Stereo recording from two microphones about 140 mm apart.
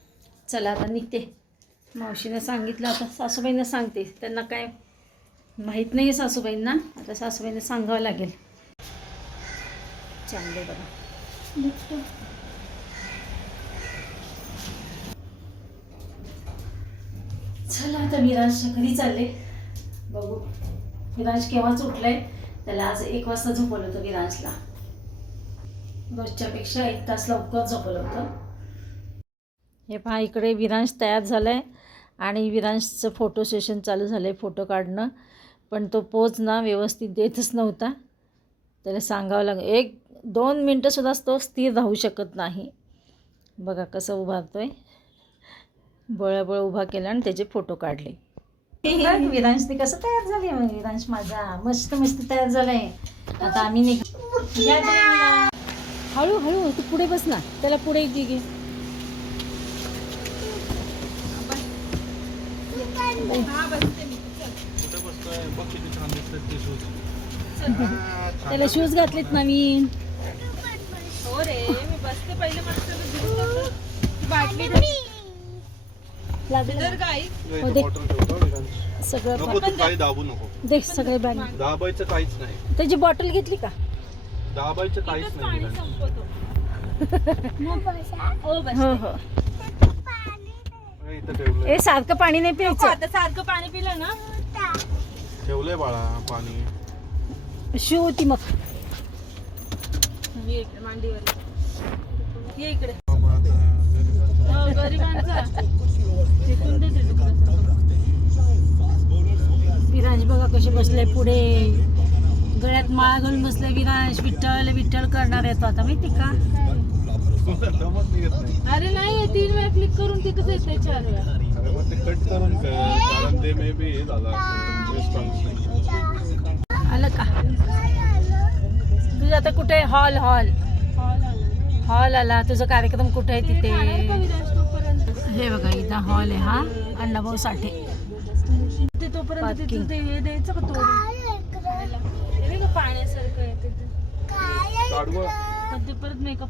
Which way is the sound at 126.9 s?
Centre (ahead or behind).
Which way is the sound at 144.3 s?
70° left (ahead or behind).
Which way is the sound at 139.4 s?
Centre (ahead or behind).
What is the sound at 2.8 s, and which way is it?
A woman's voice, 5° right (ahead or behind).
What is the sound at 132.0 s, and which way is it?
Speech, centre (ahead or behind).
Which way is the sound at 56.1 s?
30° left (ahead or behind).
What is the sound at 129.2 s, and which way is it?
Speech, 10° right (ahead or behind).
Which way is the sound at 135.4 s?
Centre (ahead or behind).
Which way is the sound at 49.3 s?
10° right (ahead or behind).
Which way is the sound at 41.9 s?
5° left (ahead or behind).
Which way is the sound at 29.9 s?
Centre (ahead or behind).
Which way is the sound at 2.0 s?
10° left (ahead or behind).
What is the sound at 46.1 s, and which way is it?
Speech, centre (ahead or behind).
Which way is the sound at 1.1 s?
5° right (ahead or behind).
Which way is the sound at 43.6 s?
5° left (ahead or behind).